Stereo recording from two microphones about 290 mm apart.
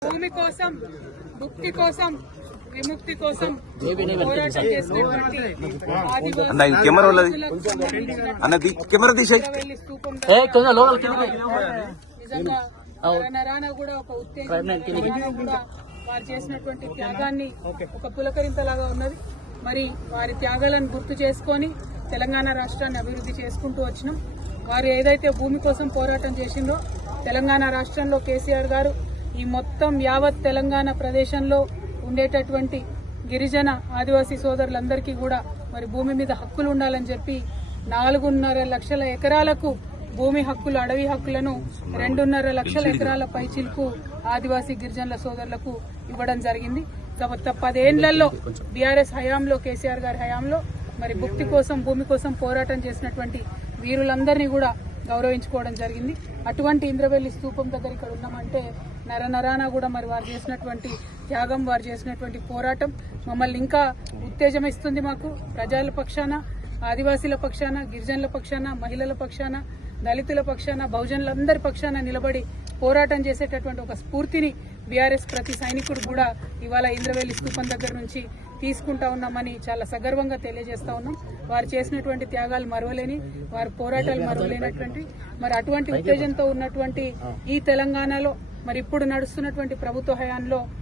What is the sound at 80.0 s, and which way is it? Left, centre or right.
Speech, right.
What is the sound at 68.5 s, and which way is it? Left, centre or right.
Speech, centre.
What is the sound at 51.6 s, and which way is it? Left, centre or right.
Speech, centre.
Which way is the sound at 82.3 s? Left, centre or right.
Centre.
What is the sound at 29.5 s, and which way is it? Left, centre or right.
Speech, centre.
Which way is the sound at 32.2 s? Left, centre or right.
Centre.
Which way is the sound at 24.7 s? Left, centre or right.
Right.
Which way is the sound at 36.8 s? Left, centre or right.
Right.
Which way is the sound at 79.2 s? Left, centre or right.
Centre.